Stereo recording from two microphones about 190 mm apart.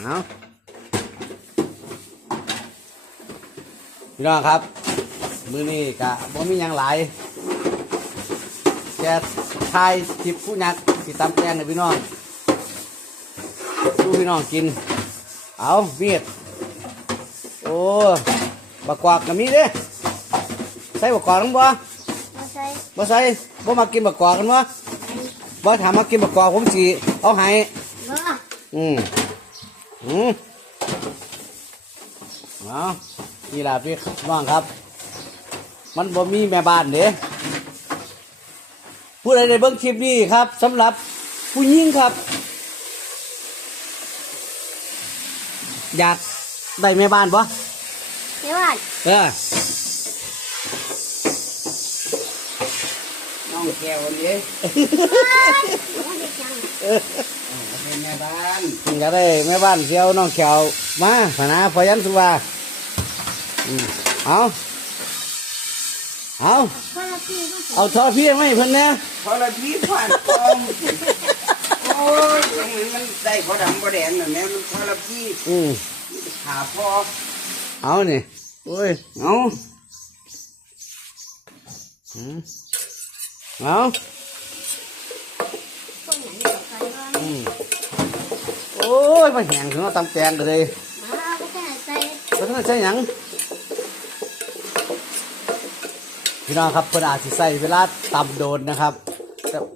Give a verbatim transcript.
เอาพี่น้องครับมือนี้กะบ่มีหยังหลายแกทายทิพผู้ยักษ์สิตำแกงให้พี่น้องดูพี่น้องกินเอาเมียดโอ้บักกวาดก็มีเด้ใส่บักกวาดมั้งบ่บ่ใส่บ่ใส่บ่มากินบักกวาดกันวะบ่ถามมากินบักกวาดผมสิเอาให้บ่อืมอืมเอานี่ล่ะพี่น้องครับมันบ่มีแม่บ้านเด้ผู้ใดได้เบิ่งคลิปนี้ครับสำหรับผู้หญิงครับอยากได้แม่บ้านปะแม่บ้านเออน้องแก้ววันนี้เออเป็นแม่บ้านอยากได้แม่บ้านเสียวน้องแก้วมาพนาพยัญชนะเอาเอาเอาทอพี่ไม่เพิ่นเนี่ยทอพี่ผ่านกองโอ้ยจังหวะมันได้พอดำพอแดงน่ะแม่มันทอพี่อืมขาพอเอานี่โอ้ยเอาอืมเอาอืมโอ้ยมาแห้งถึงเราตำแตงเลยก็แค่ใส่ก็แค่ใส่ยังพี่น้องครับเพื่อนอาจจะใส่เวลาตำโดนนะครับ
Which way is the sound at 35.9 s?
20° left (ahead or behind).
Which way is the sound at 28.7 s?
35° left (ahead or behind).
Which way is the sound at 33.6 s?
15° left (ahead or behind).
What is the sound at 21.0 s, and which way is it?
Speech, 15° left (ahead or behind).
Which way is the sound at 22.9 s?
15° left (ahead or behind).